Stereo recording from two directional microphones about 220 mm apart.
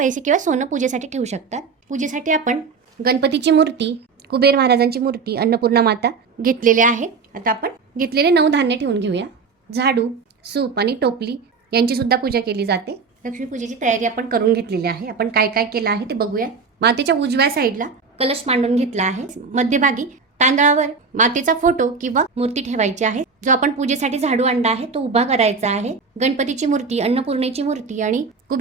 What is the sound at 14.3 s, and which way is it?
A woman's voice, 45° right (ahead or behind).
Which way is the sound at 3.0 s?
45° right (ahead or behind).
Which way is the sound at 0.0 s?
35° right (ahead or behind).